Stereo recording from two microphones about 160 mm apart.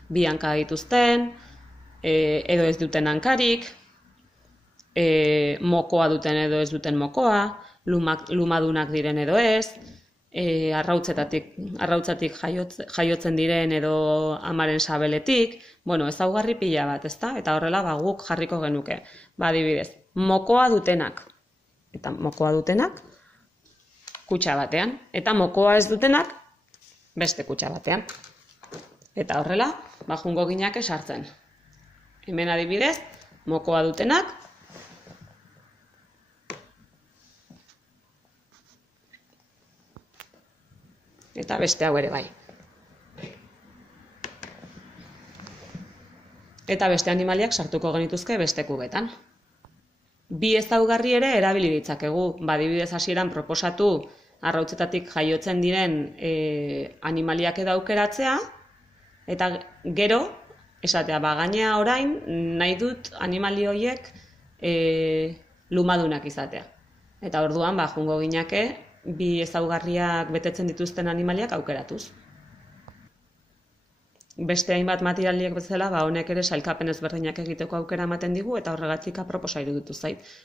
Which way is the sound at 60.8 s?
Centre (ahead or behind).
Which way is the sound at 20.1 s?
5° left (ahead or behind).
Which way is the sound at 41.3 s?
Centre (ahead or behind).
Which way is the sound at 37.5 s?
15° right (ahead or behind).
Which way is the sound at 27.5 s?
10° right (ahead or behind).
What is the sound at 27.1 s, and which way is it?
Speech, centre (ahead or behind).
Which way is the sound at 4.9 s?
Centre (ahead or behind).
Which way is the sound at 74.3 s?
Centre (ahead or behind).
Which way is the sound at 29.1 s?
5° right (ahead or behind).